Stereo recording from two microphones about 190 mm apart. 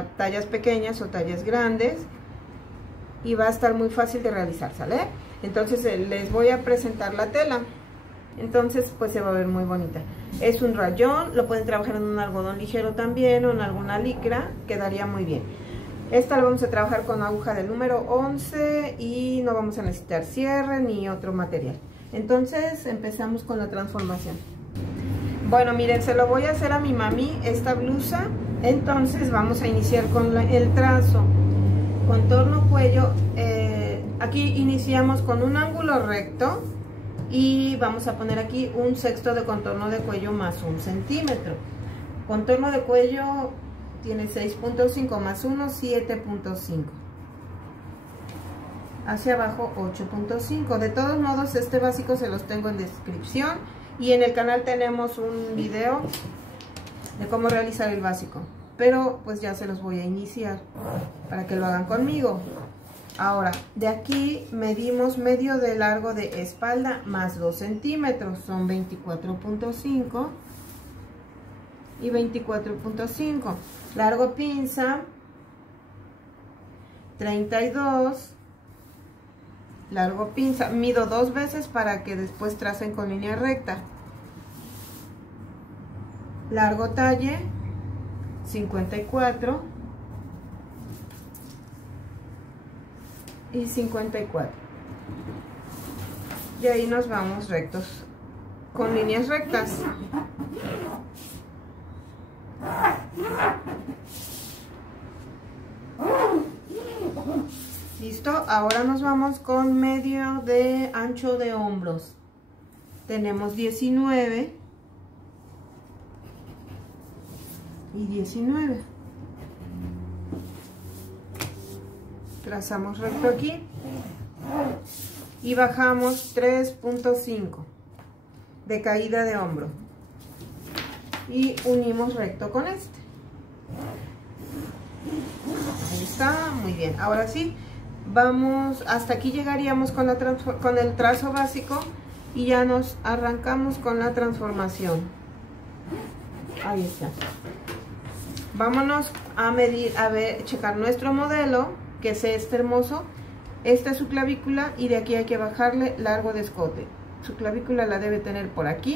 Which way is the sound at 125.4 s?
5° right (ahead or behind).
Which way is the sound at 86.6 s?
10° right (ahead or behind).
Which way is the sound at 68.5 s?
5° right (ahead or behind).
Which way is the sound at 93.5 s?
10° left (ahead or behind).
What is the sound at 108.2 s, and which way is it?
Speech, centre (ahead or behind).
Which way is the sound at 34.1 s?
10° right (ahead or behind).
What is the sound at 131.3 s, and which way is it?
Speech, 20° right (ahead or behind).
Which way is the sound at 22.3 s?
15° right (ahead or behind).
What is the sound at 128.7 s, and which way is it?
Speech, 15° right (ahead or behind).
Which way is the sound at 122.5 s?
10° right (ahead or behind).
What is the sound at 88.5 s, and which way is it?
A woman's voice, centre (ahead or behind).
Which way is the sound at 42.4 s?
25° right (ahead or behind).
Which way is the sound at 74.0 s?
20° right (ahead or behind).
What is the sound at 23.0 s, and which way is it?
A woman's voice, 20° right (ahead or behind).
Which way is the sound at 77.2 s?
10° right (ahead or behind).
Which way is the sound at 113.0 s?
10° right (ahead or behind).